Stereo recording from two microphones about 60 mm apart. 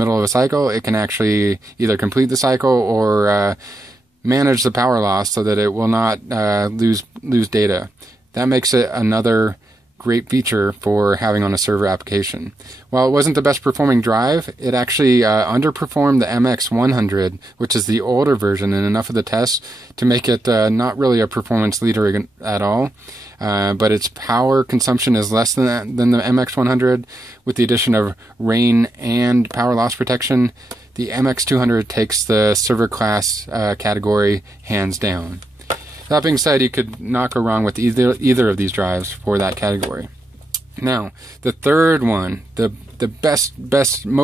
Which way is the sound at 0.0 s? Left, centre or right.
Right.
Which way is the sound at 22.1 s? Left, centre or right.
Right.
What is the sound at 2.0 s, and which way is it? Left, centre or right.
Speech, right.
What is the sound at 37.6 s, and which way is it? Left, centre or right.
Speech, right.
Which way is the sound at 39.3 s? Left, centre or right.
Right.